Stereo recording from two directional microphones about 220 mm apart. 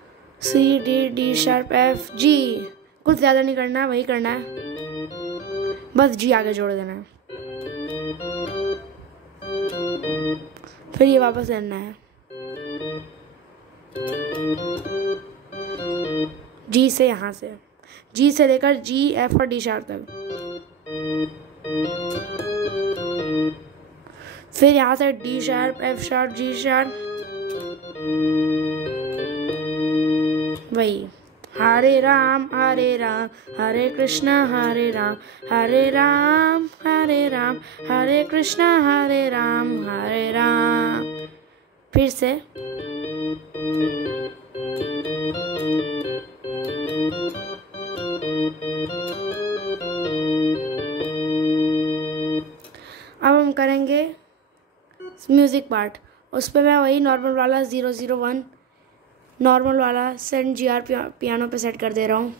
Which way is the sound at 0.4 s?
50° right (ahead or behind).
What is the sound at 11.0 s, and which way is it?
Music, 50° right (ahead or behind).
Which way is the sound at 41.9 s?
50° right (ahead or behind).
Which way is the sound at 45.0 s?
10° left (ahead or behind).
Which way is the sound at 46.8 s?
20° left (ahead or behind).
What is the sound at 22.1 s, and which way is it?
Music, 30° left (ahead or behind).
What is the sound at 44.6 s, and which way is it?
Music, 25° left (ahead or behind).